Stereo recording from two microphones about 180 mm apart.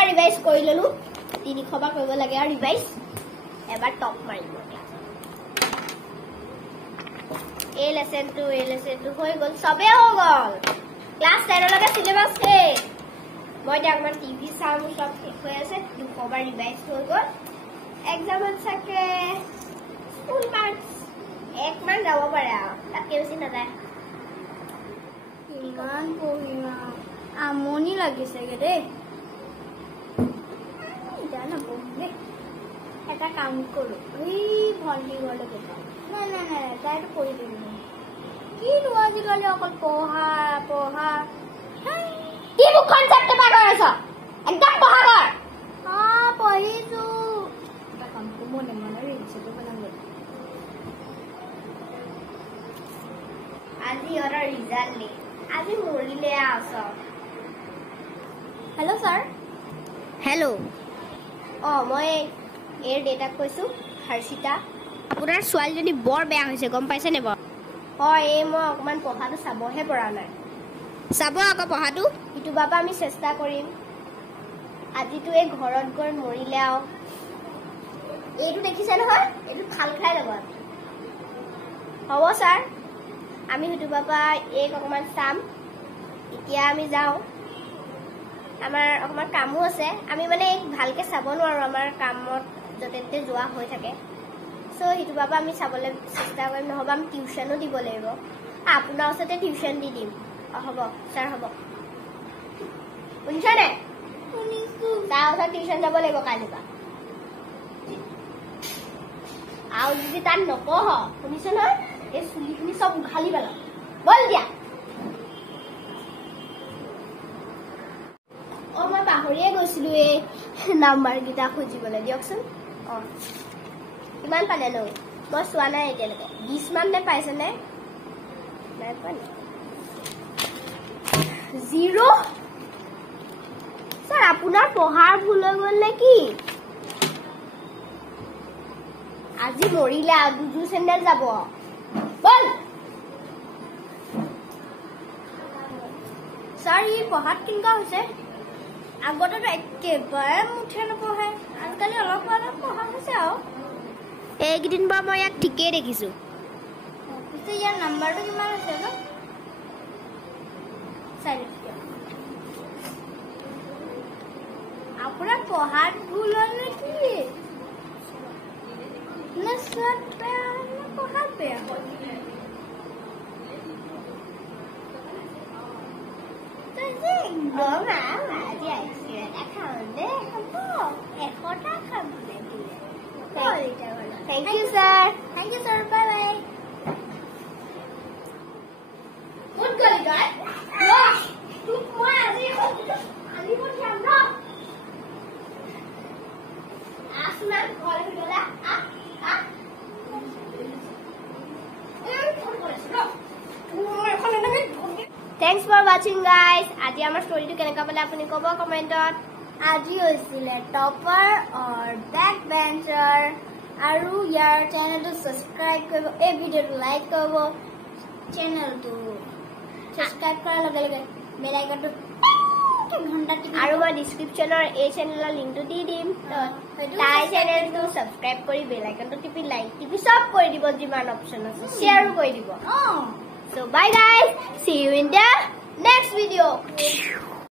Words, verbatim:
Revise কৰি ললো তিনিশ বা কৰিব লাগে আৰু ৰিভাইজ এবাৰ টপ মাৰিব a lesson two a lesson two হৈ গল সবে হৈ গল ক্লাস টেন লগে সিলেবাস কে মই ডাকমান টিভি চাম সব ঠিক হৈ আছে দুশ বাৰ ৰিভাইজ হৈ গল এক্সাম আছে স্কুল মার্কস এক মান যাব পাৰে তাকে বেছি নাযায় ইমান পঢ়িমা আমনি লাগিছে গে দে জানা পঢ়ে এটা কাম কৰো এই ভন্টি গলে কথা না না না তাই তো পঢ়ি দিম কি আজি গলে অকল পঢ়া পঢ়া কি মোক কনসেপ্ট পাৰ কৰিছ একদম পঢ়া কৰ আ পঢ়িছো এটা কাম মনে মনে ৰিলছটো বনাম আজি অৰ ৰিজাল্ট নে আজি মৰিলে আছ हेलो सर हेलो ओ মই এর ডেটা কইছো হর্ষিতা আপোনাৰ সোয়ালজনী বৰ বেয়া হৈছে গম পাইছে নে বৰ হয় এই মই অকমান পঢ়াটো চাবহে পৰা নাই চাব আকৌ পঢ়াটো ইটো বাবা আমি চেষ্টা কৰিম আজিটো এই ঘৰত গৈ মৰিলে আও এইটো দেখিছে নহয় এইটো খাল খাই লগত হ'ব স্যার আমি ইটো বাবা এক অকমান চাম এতিয়া আমি যাও আমাৰ অকমান কামো আছে আমি মানে ভালকে চাব নোৱাৰো আমাৰ কামত যতেতে যোৱা হৈ থাকে সো হিটো বাবা আমি চাবলে চেষ্টা কৰিম নহবা আমি টিউশনও দিব লাগিব আপোনাৰ ওচৰতে টিউশন দি দিম হ'ব স্যার হ'ব শুনিছনে শুনিছো তাও তা টিউশন যাব লাগিব কালিবা আও যদি তান নকহ শুনিছ নহয় এই চুলিখিনি সব উঘালি পেলা বল দিয়া ओ मैं पाहरिए গৈছিলো এ নাম্বার গিটা খুজিবলে দিয়কছন অ কিমান পালে ন মই সোৱা নাই একেলগে বিশ মান নে পাইছে নে নাই পান জিরো স্যার আপোনাৰ পঢ়াৰ ভুল হৈ গল নেকি আজি মৰিলা দুজু সেন্ডেল যাব বল স্যার ই পঢ়াত কিনকা হৈছে আগতে তো একেবাৰে মুঠে নপঢ়ে আজিকালি অলপ অলপ পঢ়া হৈছে আৰু এইকেইদিন বা মই ইয়াক ঠিকেই দেখিছো পিছে ইয়াৰ নাম্বাৰটো কিমান আছে ন চাৰি আপোনাৰ পঢ়াত ভুল হ'ল নেকি না স্যার পঢ়াত বেয়া হ'ল Đó mà mà vậy thì đã khẳng đấy không có em có tác không để Thank you sir. Thank you sir. Bye bye. Good girl guy. Wow. Tu mua gì không? Anh đi mua thèm đó. À Sunan gọi lại rồi đó. À à. Em không gọi lại đâu. Ôi con này nó biết. Thanks for watching guys. আজি আমাৰ ষ্টৰীটো কেনেকা পালে আপুনি কব কমেন্টত আজি হৈছিলে topper or bake বেঞ্চাৰ আৰু ইয়াৰ চেনেলটো সাবস্ক্ৰাইব কৰিব এই ভিডিওটো লাইক কৰিব চেনেলটো সাবস্ক্ৰাইব কৰাৰ লগে লগে বেল আইকনটো ঘণ্টা টিপি আৰু মই ডেসক্ৰিপচনৰ এই চেনেলৰ লিংকটো দি দিম তাই চেনেলটো সাবস্ক্ৰাইব কৰি বেল আইকনটো টিপি লাইক টিপি সব কৰি দিব যিমান অপচন আছে শেয়াৰো কৰি দিব অ So bye guys, see you in the next video.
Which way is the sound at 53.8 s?
Centre (ahead or behind).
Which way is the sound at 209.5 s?
15° right (ahead or behind).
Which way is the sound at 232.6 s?
25° right (ahead or behind).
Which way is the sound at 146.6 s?
15° left (ahead or behind).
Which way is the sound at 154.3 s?
Centre (ahead or behind).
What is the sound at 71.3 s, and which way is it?
A woman's voice, centre (ahead or behind).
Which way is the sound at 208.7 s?
5° left (ahead or behind).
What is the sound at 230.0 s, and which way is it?
A woman's voice, 5° left (ahead or behind).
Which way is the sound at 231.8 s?
Centre (ahead or behind).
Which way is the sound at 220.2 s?
20° right (ahead or behind).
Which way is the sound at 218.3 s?
20° right (ahead or behind).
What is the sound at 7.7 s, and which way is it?
A woman's voice, 5° right (ahead or behind).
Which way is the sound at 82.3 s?
Centre (ahead or behind).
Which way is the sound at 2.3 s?
Centre (ahead or behind).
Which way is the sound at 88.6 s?
10° left (ahead or behind).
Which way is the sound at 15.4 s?
10° right (ahead or behind).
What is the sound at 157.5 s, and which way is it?
A woman's voice, 20° left (ahead or behind).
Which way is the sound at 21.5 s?
10° right (ahead or behind).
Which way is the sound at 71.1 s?
Centre (ahead or behind).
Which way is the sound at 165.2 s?
20° left (ahead or behind).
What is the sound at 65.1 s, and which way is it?
A woman's voice, centre (ahead or behind).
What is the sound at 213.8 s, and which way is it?
Child singing, 15° right (ahead or behind).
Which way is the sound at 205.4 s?
Centre (ahead or behind).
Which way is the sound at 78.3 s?
20° left (ahead or behind).